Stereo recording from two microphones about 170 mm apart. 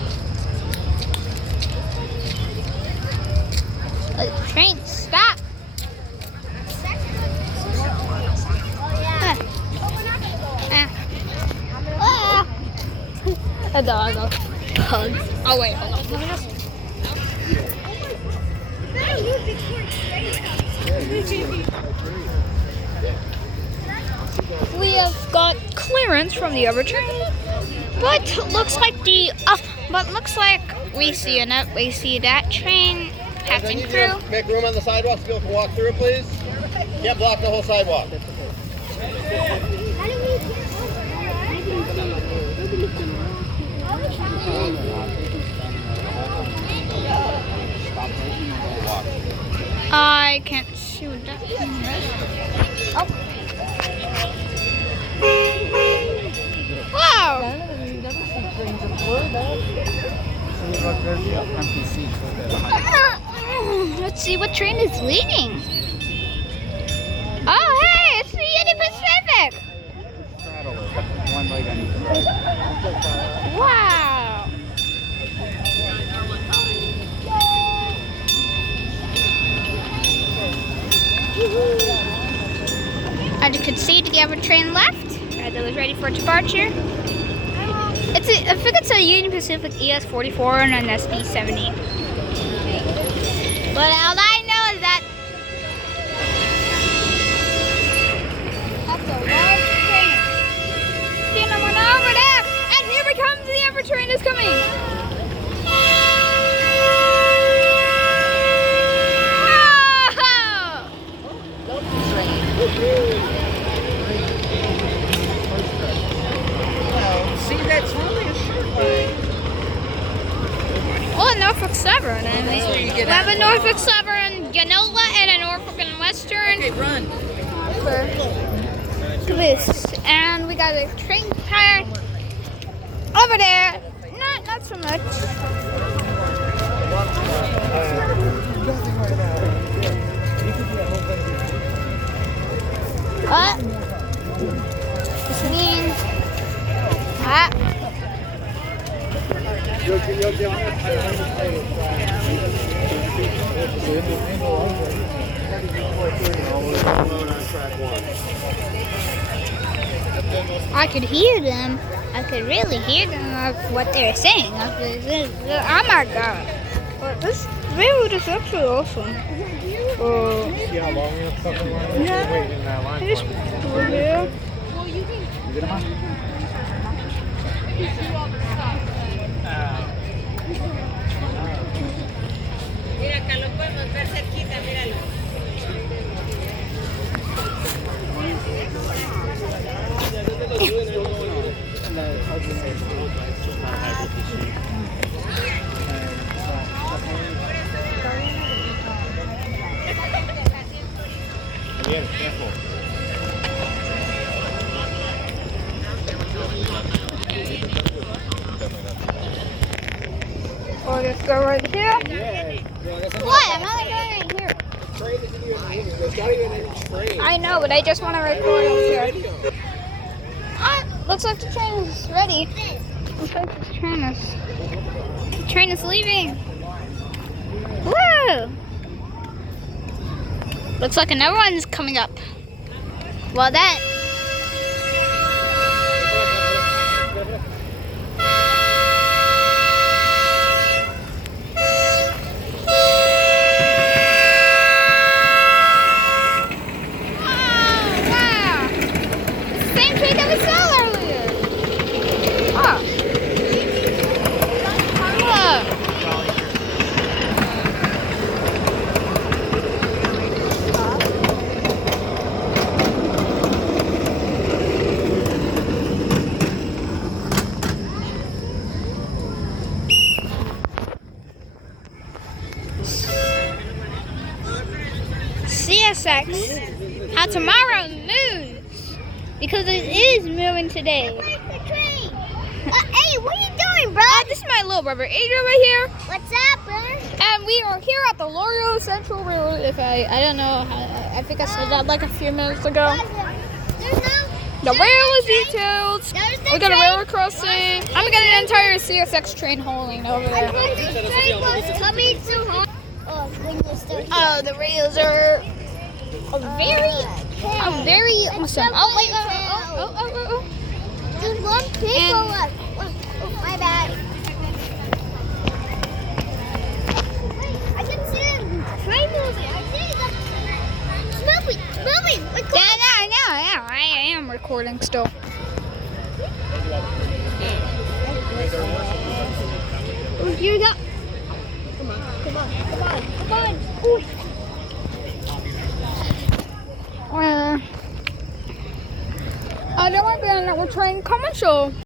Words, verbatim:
Uh, train, stop! A dog. Bugs. Oh wait, hold on. Let me just... We have got clearance from the other train, but looks like the uh, but looks like we see a we see that train passing through. Make room on the sidewalk to be able to walk through, please. Can't block the whole sidewalk. I can't see what that is. Oh. Wow! Let's see what train is leading. Oh, hey, it's the Union Pacific! Wow! As you can see, the other train left as it was ready for departure. It's a, I think it's a Union Pacific E S forty-four and an S B seventy. But all I know is that that's a large train. See no one over there, and here it comes. The other train is coming. Oh, Norfolk Southern. I mean, we have a Norfolk Southern Ganola and a Norfolk and Western. Okay, run. For this, and we got a train car over there. Not, not so much. What? This means that. I could hear them. I could really hear them of what they're saying. Oh my god. But this road is actually awesome. Oh. See how long we have fucking line? Yeah. Waiting in that line. Well, you can. Sige naman. You see all the stuff. Mira, acá lo podemos ver cerquita, míralo. Bien, careful. Oh, let's go right here? Yeah. What? I'm not going right here. Train isn't even here. There's not even any train. I know, but I just want to record over here. Ah, looks like the train is ready. Looks like the train is... The train is leaving. Woo! Looks like another one's coming up. Well, that... C S X how tomorrow moves because it is moving today. Where's the train? uh, hey, what are you doing, bro? Uh, this is my little brother Adrian right here. What's up, brother? And we are here at the Laurel Central Railroad. If I, I don't know, how, I think I said that like a few minutes ago. There's no, the rail is detailed. We got a railroad crossing. I'm gonna get an entire C S X train hauling over there. Coming to home. Oh, the rails are very, uh, very awesome. Oh, wait, oh, oh, oh, oh, oh. There's one people left. Oh, my bad. I can see the train moving. I see it. It's moving. It's moving. Yeah, no, no, yeah, I am recording still. Oh, here we go. Come on, come on, come on, come on. Ooh. Uh, I don't want to be on that train coming, so.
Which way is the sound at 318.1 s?
90° left.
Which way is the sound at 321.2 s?
90° left.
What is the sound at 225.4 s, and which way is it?
Speech, 10° left (ahead or behind).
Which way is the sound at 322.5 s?
15° left (ahead or behind).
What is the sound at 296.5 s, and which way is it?
Speech, centre (ahead or behind).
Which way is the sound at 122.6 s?
55° left (ahead or behind).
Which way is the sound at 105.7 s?
35° left (ahead or behind).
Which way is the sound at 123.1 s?
10° left (ahead or behind).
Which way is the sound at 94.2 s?
Centre (ahead or behind).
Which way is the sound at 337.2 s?
25° left (ahead or behind).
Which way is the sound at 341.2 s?
Centre (ahead or behind).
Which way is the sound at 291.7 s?
30° right (ahead or behind).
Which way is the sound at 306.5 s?
30° left (ahead or behind).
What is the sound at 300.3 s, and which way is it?
A child's voice, 50° right (ahead or behind).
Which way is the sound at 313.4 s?
20° right (ahead or behind).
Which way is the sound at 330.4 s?
45° left (ahead or behind).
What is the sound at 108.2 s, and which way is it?
Shofar, 5° left (ahead or behind).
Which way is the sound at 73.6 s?
30° right (ahead or behind).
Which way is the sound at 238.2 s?
5° left (ahead or behind).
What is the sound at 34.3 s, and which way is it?
Speech, 75° left (ahead or behind).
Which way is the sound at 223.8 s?
15° left (ahead or behind).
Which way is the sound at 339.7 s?
30° right (ahead or behind).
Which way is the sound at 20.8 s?
55° left (ahead or behind).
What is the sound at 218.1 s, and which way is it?
Speech, 15° right (ahead or behind).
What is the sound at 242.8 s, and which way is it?
Train, 10° right (ahead or behind).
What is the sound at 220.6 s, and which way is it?
Vehicle, 10° right (ahead or behind).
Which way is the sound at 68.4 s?
20° right (ahead or behind).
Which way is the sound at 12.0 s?
30° left (ahead or behind).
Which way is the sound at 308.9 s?
10° right (ahead or behind).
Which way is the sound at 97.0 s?
90° left.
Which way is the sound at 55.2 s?
25° right (ahead or behind).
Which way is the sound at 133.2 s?
10° left (ahead or behind).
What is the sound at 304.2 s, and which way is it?
Speech, 15° left (ahead or behind).